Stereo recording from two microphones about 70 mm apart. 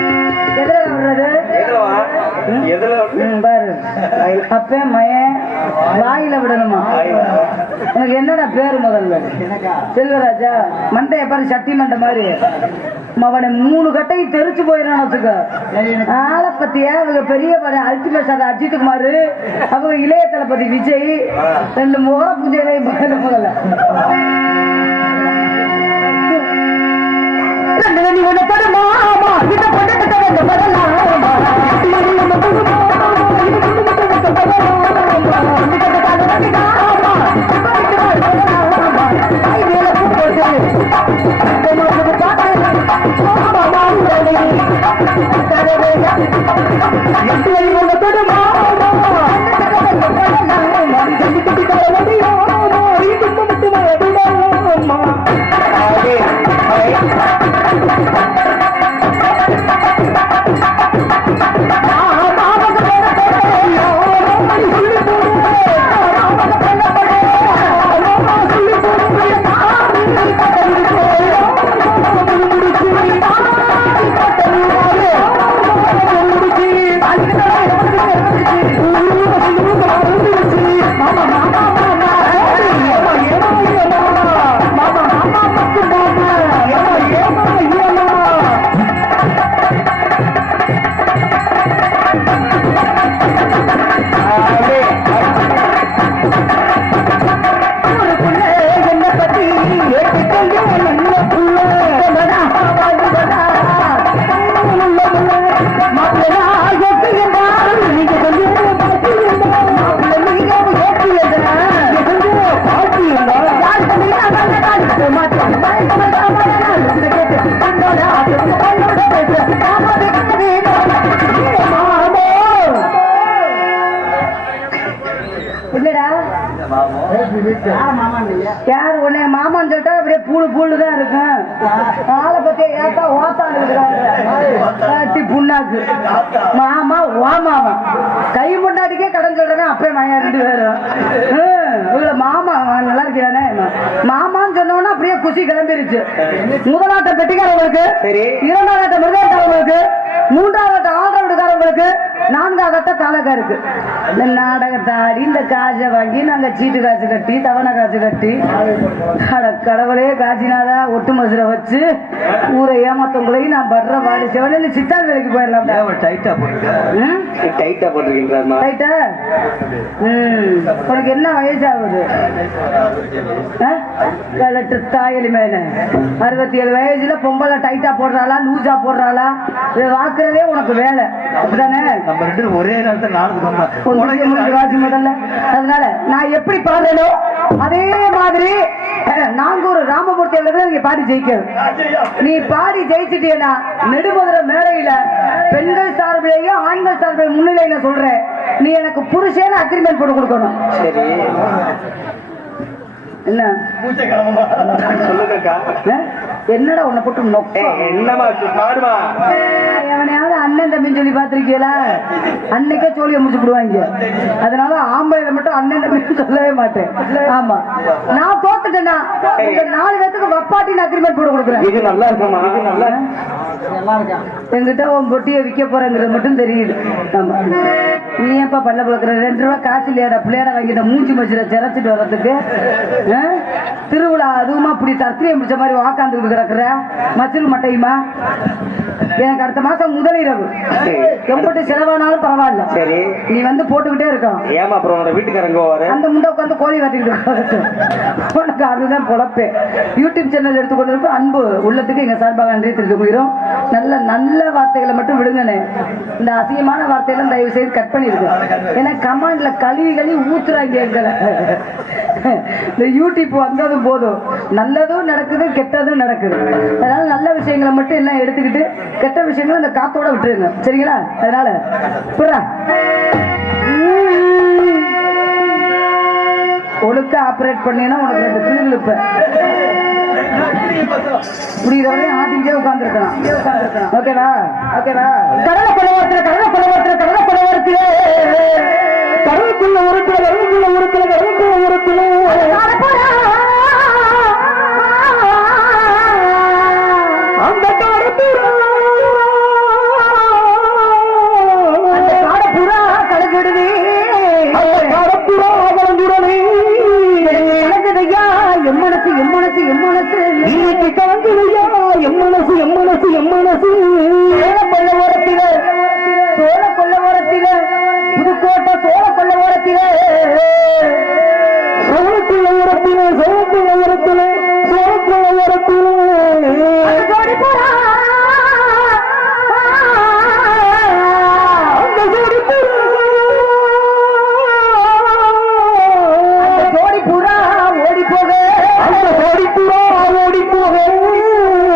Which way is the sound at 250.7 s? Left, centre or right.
Left.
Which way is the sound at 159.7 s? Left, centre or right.
Left.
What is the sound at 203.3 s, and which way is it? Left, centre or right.
A man's voice, left.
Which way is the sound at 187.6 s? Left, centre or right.
Left.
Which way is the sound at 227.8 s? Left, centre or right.
Left.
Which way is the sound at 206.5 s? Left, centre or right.
Left.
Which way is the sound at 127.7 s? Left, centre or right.
Left.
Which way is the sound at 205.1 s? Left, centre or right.
Left.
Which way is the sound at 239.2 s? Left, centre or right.
Left.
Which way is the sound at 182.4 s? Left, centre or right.
Left.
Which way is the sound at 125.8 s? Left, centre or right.
Left.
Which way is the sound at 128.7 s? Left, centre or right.
Left.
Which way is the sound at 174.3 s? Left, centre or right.
Left.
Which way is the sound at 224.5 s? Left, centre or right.
Left.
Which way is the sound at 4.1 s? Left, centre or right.
Left.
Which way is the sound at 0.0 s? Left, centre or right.
Left.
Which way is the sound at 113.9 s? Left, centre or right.
Left.